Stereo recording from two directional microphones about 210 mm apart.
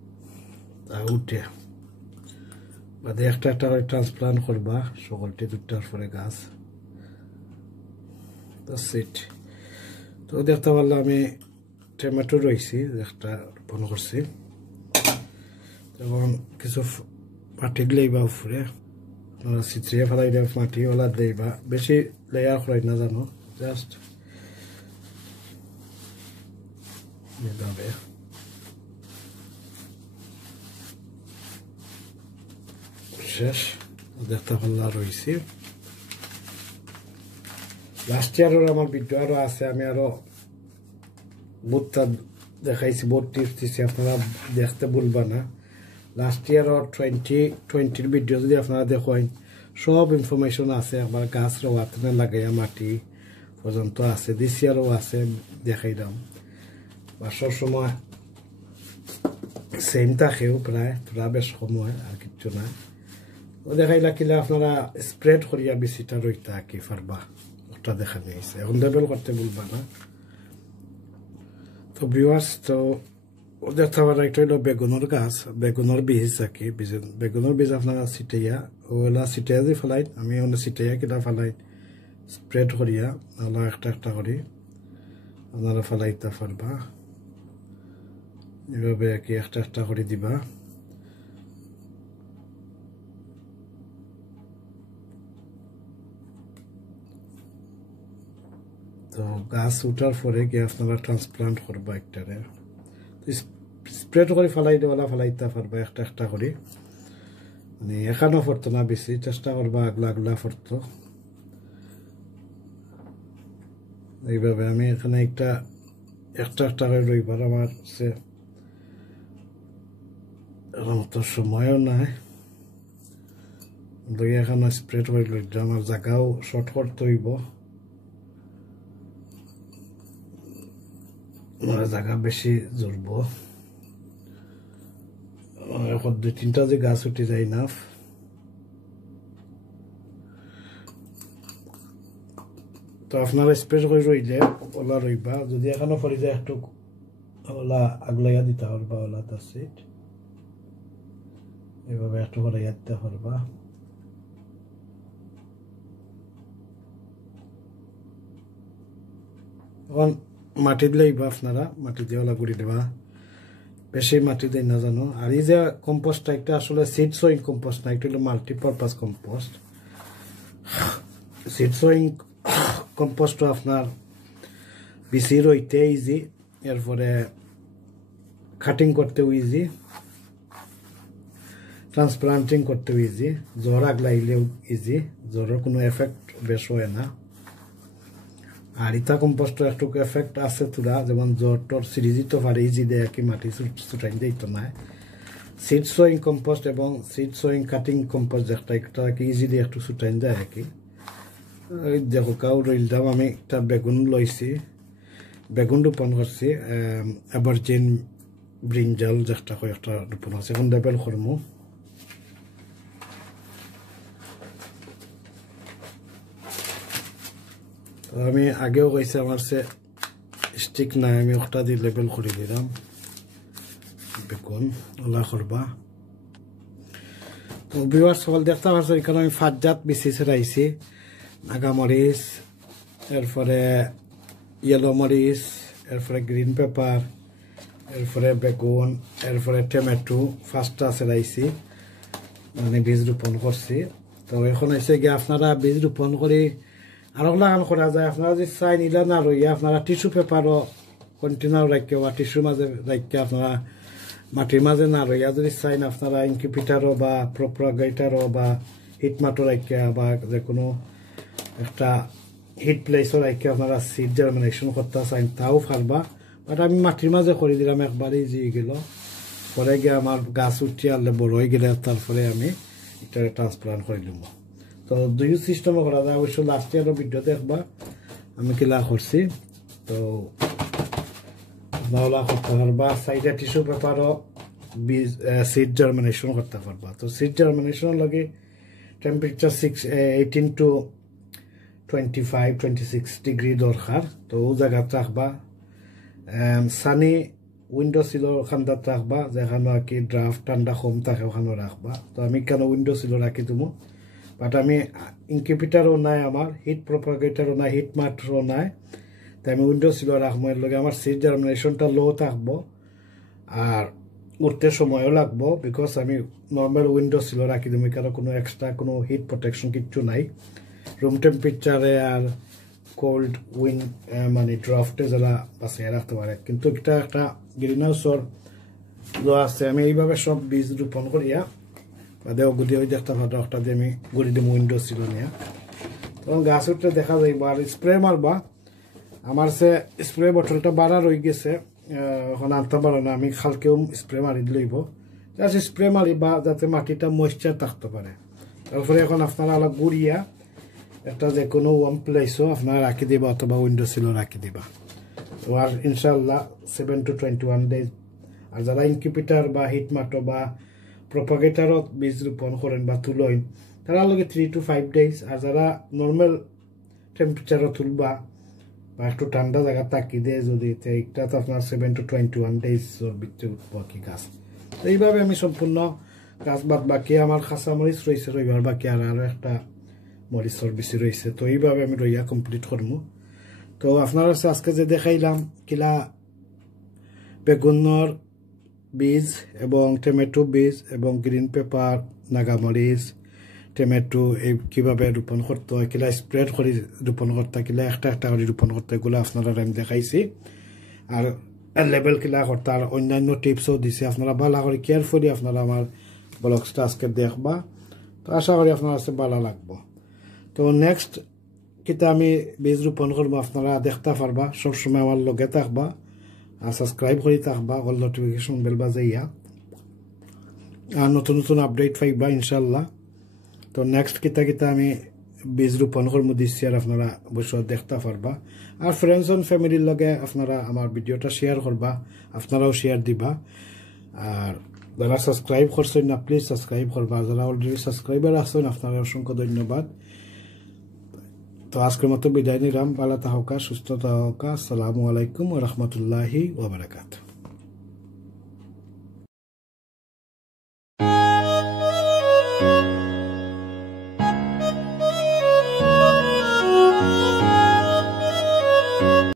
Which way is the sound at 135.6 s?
45° left (ahead or behind).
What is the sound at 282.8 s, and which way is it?
Speech, 55° left (ahead or behind).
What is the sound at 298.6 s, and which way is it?
Speech, 60° left (ahead or behind).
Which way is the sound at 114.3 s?
50° left (ahead or behind).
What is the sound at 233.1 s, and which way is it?
A man's voice, 60° left (ahead or behind).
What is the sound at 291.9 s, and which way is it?
Speech, 60° left (ahead or behind).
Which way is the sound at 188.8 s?
60° left (ahead or behind).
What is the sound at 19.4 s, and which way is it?
Speech, 60° left (ahead or behind).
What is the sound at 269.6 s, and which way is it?
A man's voice, 60° left (ahead or behind).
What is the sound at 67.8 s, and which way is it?
Speech, 55° left (ahead or behind).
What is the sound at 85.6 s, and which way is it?
Speech, 55° left (ahead or behind).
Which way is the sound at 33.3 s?
55° left (ahead or behind).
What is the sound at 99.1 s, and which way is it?
Speech, 55° left (ahead or behind).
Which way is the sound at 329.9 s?
45° left (ahead or behind).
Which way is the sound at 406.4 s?
25° left (ahead or behind).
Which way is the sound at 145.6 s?
35° left (ahead or behind).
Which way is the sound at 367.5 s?
60° left (ahead or behind).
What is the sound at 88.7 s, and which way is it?
Speech, 60° left (ahead or behind).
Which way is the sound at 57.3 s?
50° left (ahead or behind).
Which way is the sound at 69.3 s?
65° left (ahead or behind).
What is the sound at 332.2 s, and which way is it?
A man's voice, 50° left (ahead or behind).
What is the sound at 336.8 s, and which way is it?
Speech, 60° left (ahead or behind).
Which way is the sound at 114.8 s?
55° left (ahead or behind).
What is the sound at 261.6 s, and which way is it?
A man's voice, 60° left (ahead or behind).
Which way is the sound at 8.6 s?
60° left (ahead or behind).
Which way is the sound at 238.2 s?
60° left (ahead or behind).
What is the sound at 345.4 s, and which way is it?
Speech, 60° left (ahead or behind).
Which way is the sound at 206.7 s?
55° left (ahead or behind).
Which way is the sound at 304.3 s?
60° left (ahead or behind).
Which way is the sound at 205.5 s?
55° left (ahead or behind).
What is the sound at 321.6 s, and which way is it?
Speech, 60° left (ahead or behind).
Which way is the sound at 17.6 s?
50° left (ahead or behind).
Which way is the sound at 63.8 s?
60° left (ahead or behind).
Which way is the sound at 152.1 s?
30° left (ahead or behind).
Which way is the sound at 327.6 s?
35° left (ahead or behind).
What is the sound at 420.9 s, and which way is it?
Speech, 40° left (ahead or behind).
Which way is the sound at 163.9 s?
60° left (ahead or behind).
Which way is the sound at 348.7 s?
60° left (ahead or behind).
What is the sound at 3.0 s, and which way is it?
Speech, 60° left (ahead or behind).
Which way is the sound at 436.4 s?
30° left (ahead or behind).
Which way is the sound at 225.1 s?
55° left (ahead or behind).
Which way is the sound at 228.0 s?
55° left (ahead or behind).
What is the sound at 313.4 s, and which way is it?
Speech, 60° left (ahead or behind).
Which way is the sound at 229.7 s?
55° left (ahead or behind).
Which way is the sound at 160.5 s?
60° left (ahead or behind).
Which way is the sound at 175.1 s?
60° left (ahead or behind).